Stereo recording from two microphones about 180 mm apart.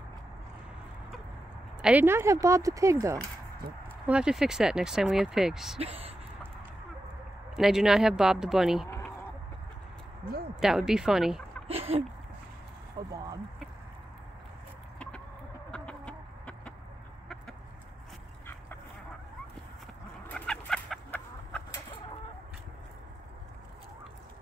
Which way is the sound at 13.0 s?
20° right (ahead or behind).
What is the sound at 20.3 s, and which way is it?
Chicken, 5° left (ahead or behind).